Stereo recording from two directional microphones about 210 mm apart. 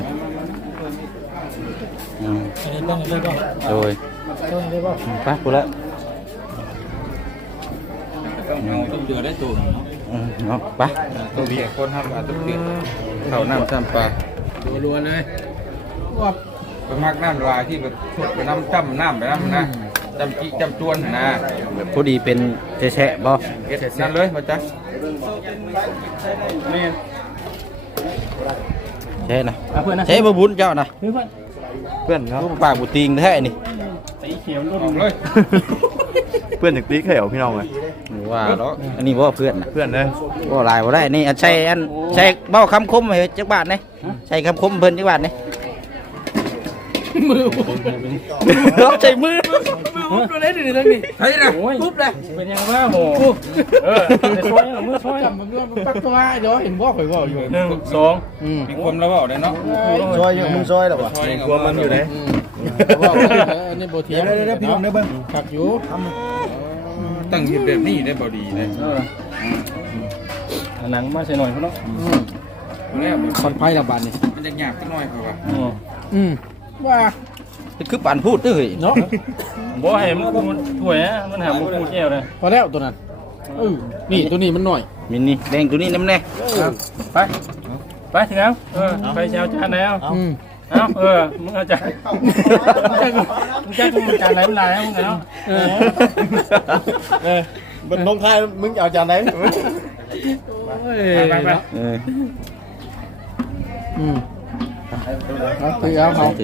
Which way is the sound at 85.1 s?
Centre (ahead or behind).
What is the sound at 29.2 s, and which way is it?
A man's voice, 5° right (ahead or behind).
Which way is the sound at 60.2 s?
25° right (ahead or behind).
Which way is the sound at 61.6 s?
50° right (ahead or behind).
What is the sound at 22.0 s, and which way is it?
A man's voice, centre (ahead or behind).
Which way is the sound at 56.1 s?
40° left (ahead or behind).